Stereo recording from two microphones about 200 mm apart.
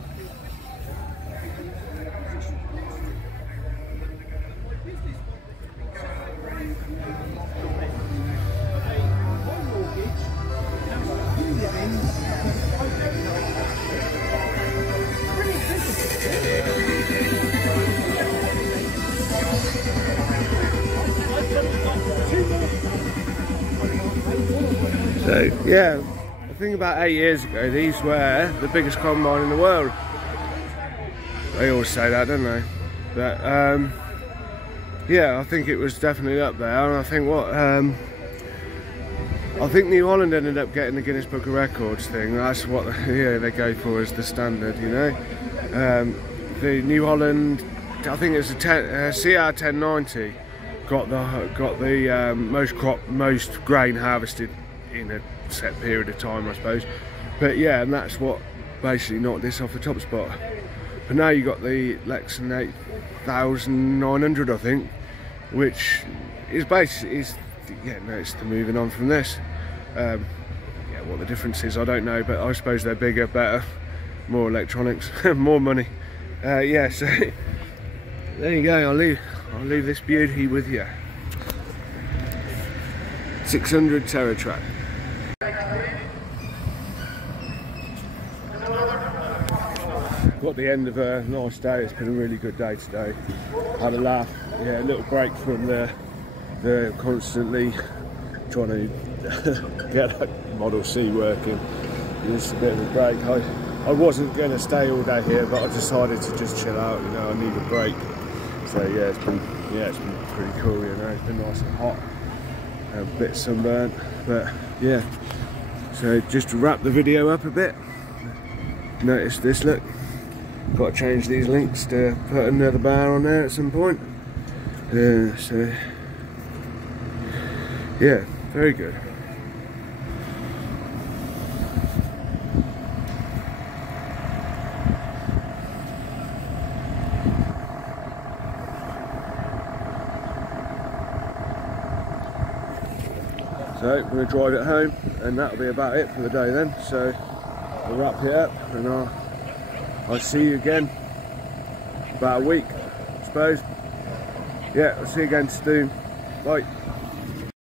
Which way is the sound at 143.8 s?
20° right (ahead or behind).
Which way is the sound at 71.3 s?
Centre (ahead or behind).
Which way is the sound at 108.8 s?
15° right (ahead or behind).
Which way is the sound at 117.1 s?
25° right (ahead or behind).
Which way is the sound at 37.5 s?
15° left (ahead or behind).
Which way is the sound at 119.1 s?
20° right (ahead or behind).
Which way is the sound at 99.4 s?
20° right (ahead or behind).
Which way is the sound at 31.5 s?
Centre (ahead or behind).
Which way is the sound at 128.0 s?
15° right (ahead or behind).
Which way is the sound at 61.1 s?
Centre (ahead or behind).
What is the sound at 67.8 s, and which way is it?
Speech, centre (ahead or behind).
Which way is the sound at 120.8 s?
15° right (ahead or behind).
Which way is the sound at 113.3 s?
20° right (ahead or behind).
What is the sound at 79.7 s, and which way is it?
Speech, centre (ahead or behind).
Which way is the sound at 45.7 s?
Centre (ahead or behind).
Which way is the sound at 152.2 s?
15° right (ahead or behind).